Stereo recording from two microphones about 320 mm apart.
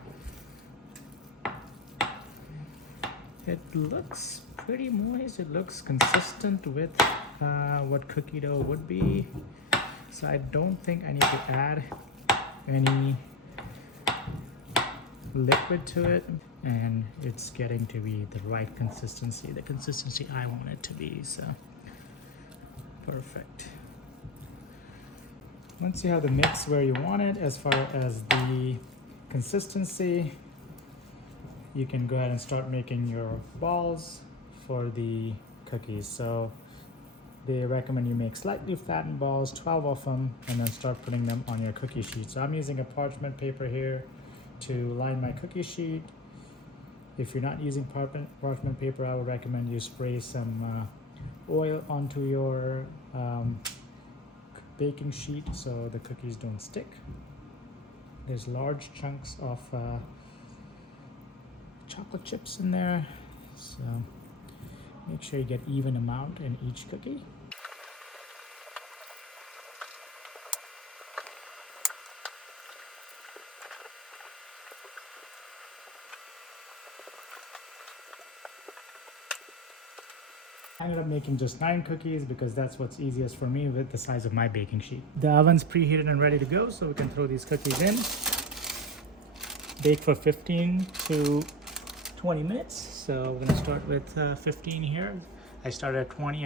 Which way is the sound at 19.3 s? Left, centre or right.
Left.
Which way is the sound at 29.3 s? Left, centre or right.
Centre.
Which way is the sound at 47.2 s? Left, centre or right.
Centre.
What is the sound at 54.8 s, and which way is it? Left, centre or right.
Speech, centre.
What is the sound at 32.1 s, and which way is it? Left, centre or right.
Speech, centre.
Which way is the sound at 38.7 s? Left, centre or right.
Centre.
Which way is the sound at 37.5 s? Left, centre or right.
Centre.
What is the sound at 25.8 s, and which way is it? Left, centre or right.
Speech, left.